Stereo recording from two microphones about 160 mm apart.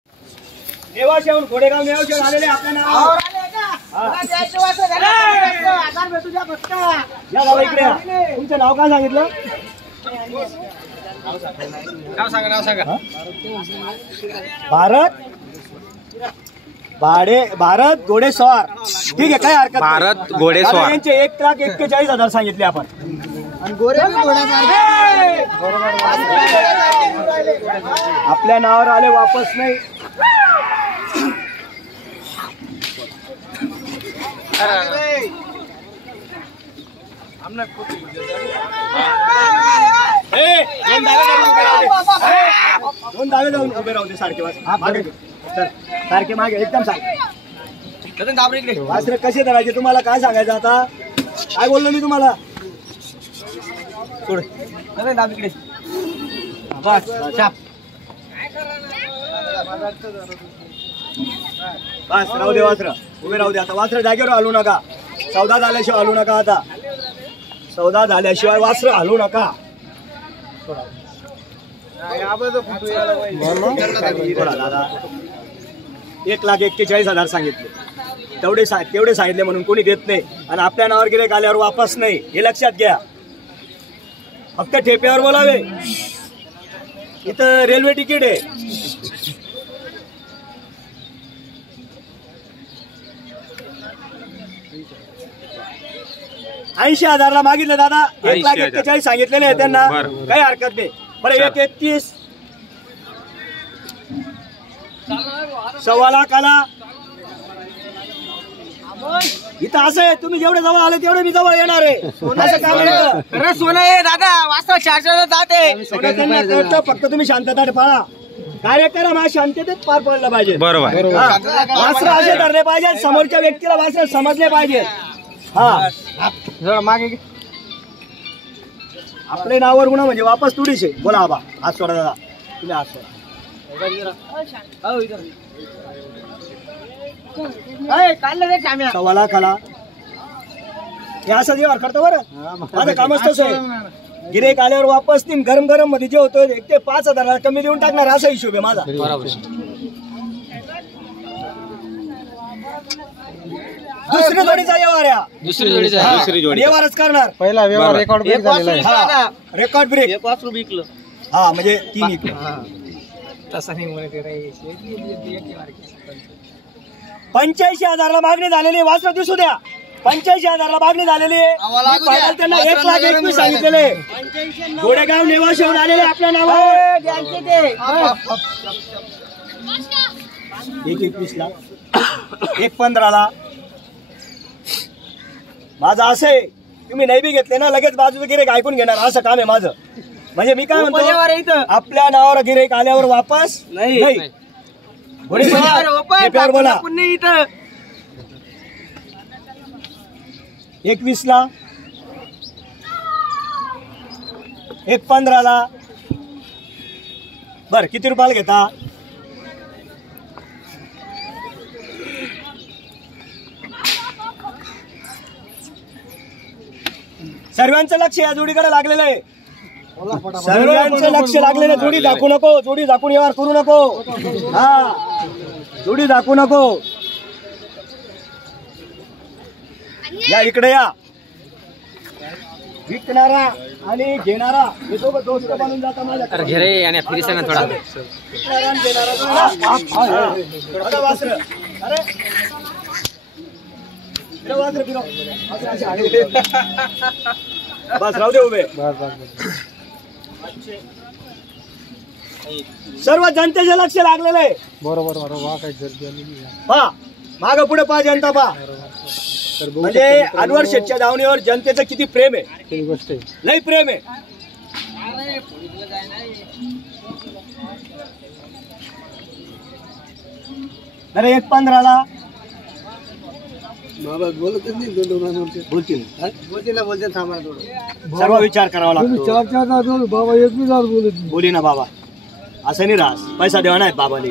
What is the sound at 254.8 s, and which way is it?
Speech, 20° left (ahead or behind).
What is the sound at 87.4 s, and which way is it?
A man's voice, 35° right (ahead or behind).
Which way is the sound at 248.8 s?
30° left (ahead or behind).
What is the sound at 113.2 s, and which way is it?
Speech, 15° right (ahead or behind).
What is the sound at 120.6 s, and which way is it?
Speech, 5° right (ahead or behind).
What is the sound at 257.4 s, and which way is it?
Speech, 15° left (ahead or behind).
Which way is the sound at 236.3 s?
30° right (ahead or behind).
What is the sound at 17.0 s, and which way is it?
A man's voice, 30° right (ahead or behind).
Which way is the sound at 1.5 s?
65° right (ahead or behind).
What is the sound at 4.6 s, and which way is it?
Speech, 15° left (ahead or behind).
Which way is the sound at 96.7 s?
25° right (ahead or behind).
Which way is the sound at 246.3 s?
20° left (ahead or behind).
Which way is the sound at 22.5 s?
25° right (ahead or behind).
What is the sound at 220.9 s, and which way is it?
A man's voice, 30° right (ahead or behind).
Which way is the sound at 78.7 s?
20° right (ahead or behind).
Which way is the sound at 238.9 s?
20° right (ahead or behind).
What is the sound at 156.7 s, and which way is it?
Speech, 35° right (ahead or behind).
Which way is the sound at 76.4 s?
25° right (ahead or behind).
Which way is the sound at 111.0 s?
40° right (ahead or behind).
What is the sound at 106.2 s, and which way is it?
A man's voice, 55° right (ahead or behind).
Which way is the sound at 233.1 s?
75° right (ahead or behind).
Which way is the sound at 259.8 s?
20° left (ahead or behind).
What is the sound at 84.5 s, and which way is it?
A man's voice, 35° right (ahead or behind).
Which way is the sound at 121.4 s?
40° right (ahead or behind).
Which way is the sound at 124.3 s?
55° right (ahead or behind).